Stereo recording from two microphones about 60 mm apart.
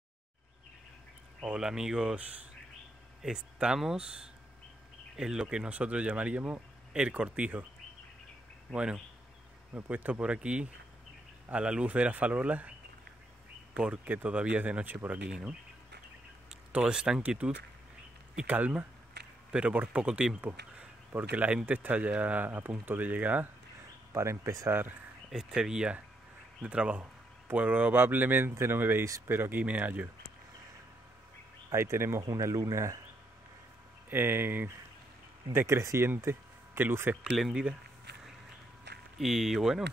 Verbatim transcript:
Hola amigos, estamos en lo que nosotros llamaríamos el cortijo. Bueno, me he puesto por aquí a la luz de las farolas porque todavía es de noche por aquí, ¿no? Todo está en quietud y calma, pero por poco tiempo, porque la gente está ya a punto de llegar para empezar este día de trabajo. Probablemente no me veis, pero aquí me hallo. Ahí tenemos una luna eh, decreciente que luce espléndida. Y bueno,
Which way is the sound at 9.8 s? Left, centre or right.
Right.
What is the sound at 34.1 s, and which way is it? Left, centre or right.
Speech, right.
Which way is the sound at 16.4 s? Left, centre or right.
Centre.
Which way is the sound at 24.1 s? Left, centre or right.
Right.